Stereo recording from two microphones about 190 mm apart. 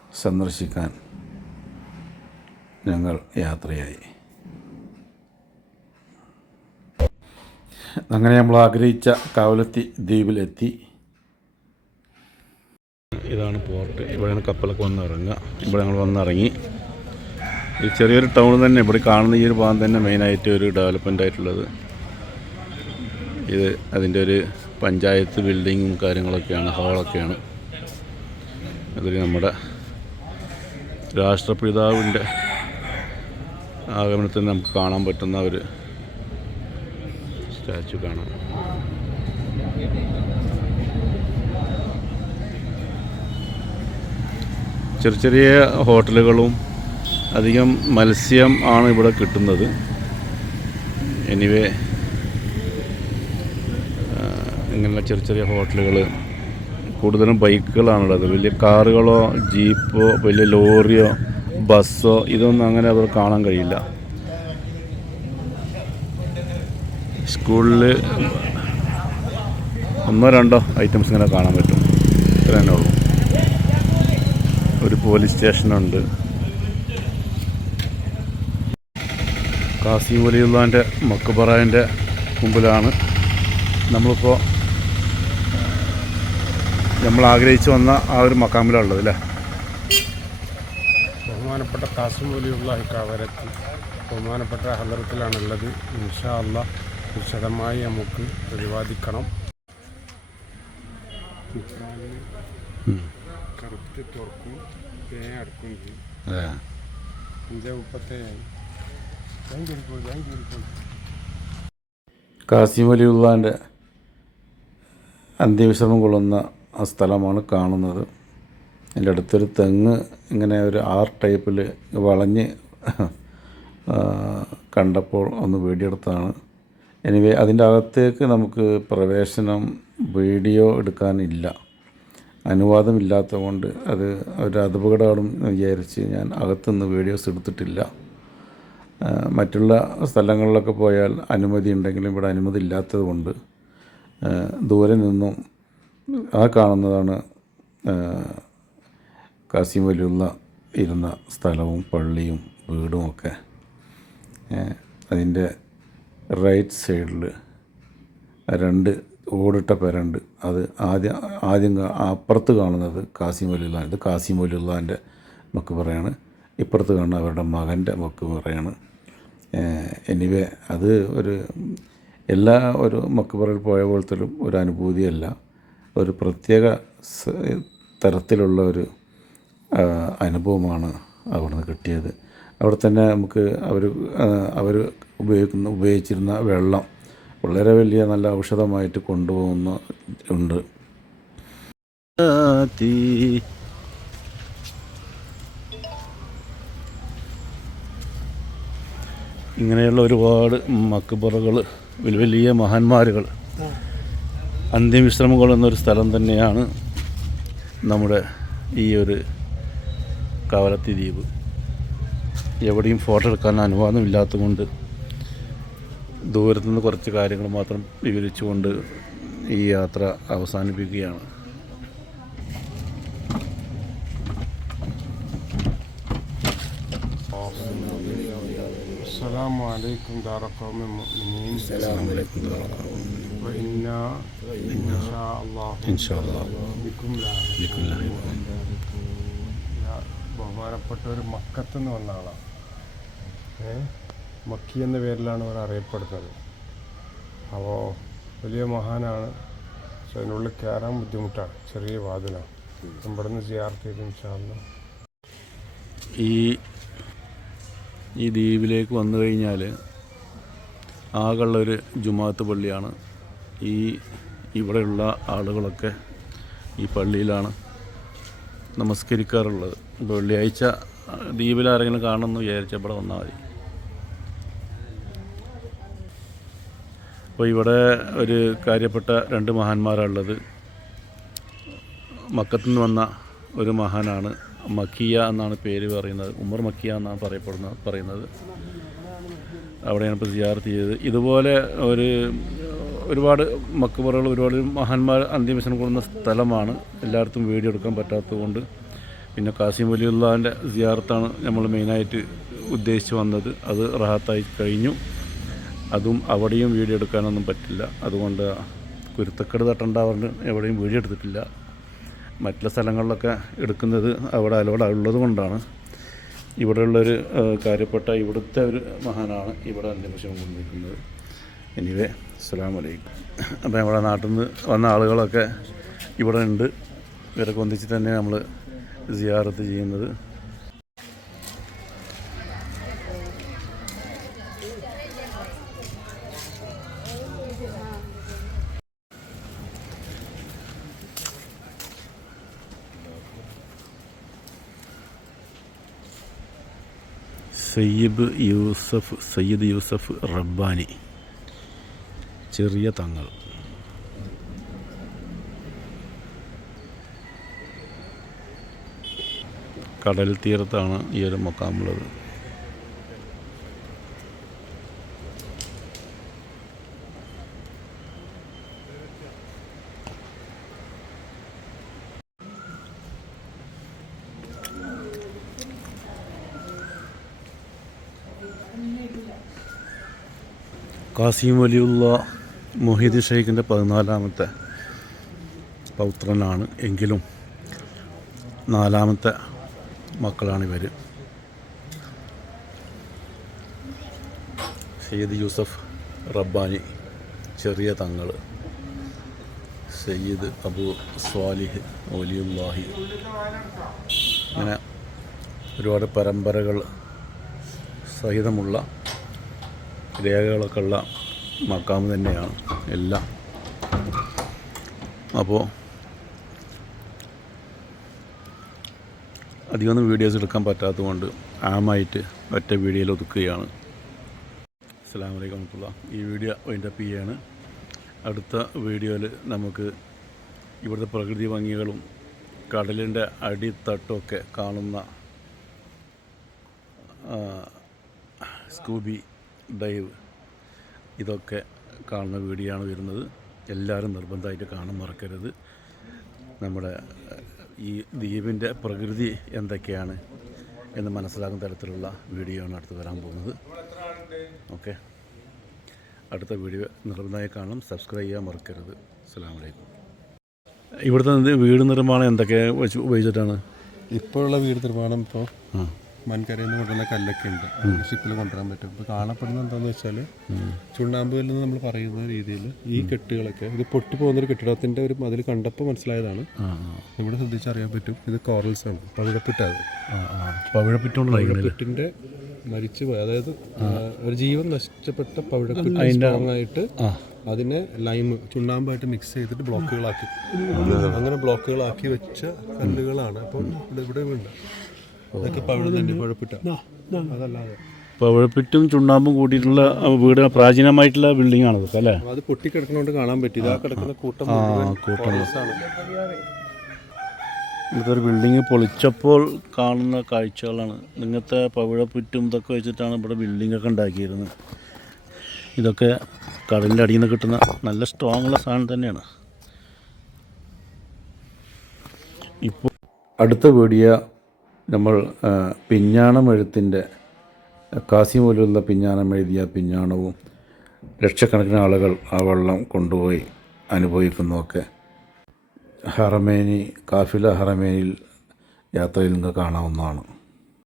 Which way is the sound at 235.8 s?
25° left (ahead or behind).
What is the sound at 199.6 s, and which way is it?
Speech, 10° left (ahead or behind).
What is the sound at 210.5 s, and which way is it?
A man's voice, 10° left (ahead or behind).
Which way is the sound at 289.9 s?
5° left (ahead or behind).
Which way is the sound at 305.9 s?
10° left (ahead or behind).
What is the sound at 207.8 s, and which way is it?
Speech, 20° left (ahead or behind).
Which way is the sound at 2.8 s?
Centre (ahead or behind).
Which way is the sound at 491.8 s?
55° left (ahead or behind).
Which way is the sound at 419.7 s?
10° left (ahead or behind).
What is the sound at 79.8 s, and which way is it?
Speech, 5° left (ahead or behind).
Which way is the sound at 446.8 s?
15° left (ahead or behind).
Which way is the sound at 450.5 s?
15° left (ahead or behind).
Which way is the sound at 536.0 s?
5° right (ahead or behind).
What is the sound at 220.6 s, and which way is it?
A man's voice, 15° left (ahead or behind).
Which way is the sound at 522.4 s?
30° left (ahead or behind).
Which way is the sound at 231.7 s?
65° left (ahead or behind).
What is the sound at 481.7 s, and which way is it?
A man's voice, 50° left (ahead or behind).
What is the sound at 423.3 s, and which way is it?
Speech, 10° left (ahead or behind).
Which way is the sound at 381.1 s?
10° left (ahead or behind).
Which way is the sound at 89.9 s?
50° left (ahead or behind).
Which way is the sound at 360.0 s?
10° left (ahead or behind).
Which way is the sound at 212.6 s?
15° left (ahead or behind).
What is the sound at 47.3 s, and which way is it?
Speech, centre (ahead or behind).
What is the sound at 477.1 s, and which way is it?
Speech, 50° left (ahead or behind).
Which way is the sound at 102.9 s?
Centre (ahead or behind).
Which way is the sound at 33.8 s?
Centre (ahead or behind).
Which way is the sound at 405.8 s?
15° left (ahead or behind).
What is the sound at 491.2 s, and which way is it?
Speech, 30° left (ahead or behind).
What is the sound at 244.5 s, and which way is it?
Speech, centre (ahead or behind).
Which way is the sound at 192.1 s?
15° left (ahead or behind).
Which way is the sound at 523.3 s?
5° right (ahead or behind).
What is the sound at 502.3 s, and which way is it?
A man's voice, 70° left (ahead or behind).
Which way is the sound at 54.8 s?
Centre (ahead or behind).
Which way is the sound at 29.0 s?
5° left (ahead or behind).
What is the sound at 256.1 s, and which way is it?
Speech, 10° left (ahead or behind).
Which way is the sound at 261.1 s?
5° left (ahead or behind).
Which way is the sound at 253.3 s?
5° left (ahead or behind).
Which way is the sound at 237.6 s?
30° left (ahead or behind).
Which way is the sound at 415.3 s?
15° left (ahead or behind).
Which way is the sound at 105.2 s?
75° left (ahead or behind).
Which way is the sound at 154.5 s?
Centre (ahead or behind).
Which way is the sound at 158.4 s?
Centre (ahead or behind).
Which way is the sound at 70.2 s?
10° left (ahead or behind).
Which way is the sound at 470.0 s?
60° left (ahead or behind).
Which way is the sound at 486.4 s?
55° left (ahead or behind).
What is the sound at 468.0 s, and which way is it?
Speech, 20° left (ahead or behind).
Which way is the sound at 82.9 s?
45° left (ahead or behind).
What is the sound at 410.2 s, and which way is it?
Speech, 10° left (ahead or behind).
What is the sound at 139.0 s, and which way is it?
Speech, centre (ahead or behind).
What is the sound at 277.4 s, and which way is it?
Speech, 10° left (ahead or behind).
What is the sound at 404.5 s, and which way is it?
Speech, 15° left (ahead or behind).